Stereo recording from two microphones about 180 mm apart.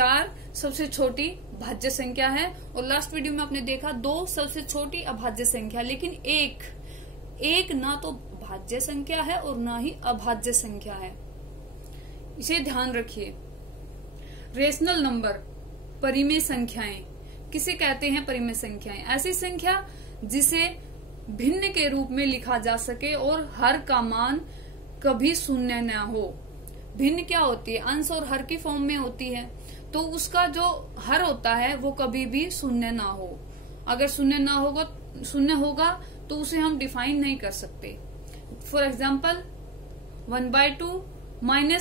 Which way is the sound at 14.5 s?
65° right (ahead or behind).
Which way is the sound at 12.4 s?
60° right (ahead or behind).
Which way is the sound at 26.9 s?
50° right (ahead or behind).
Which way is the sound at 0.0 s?
55° right (ahead or behind).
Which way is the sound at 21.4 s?
65° right (ahead or behind).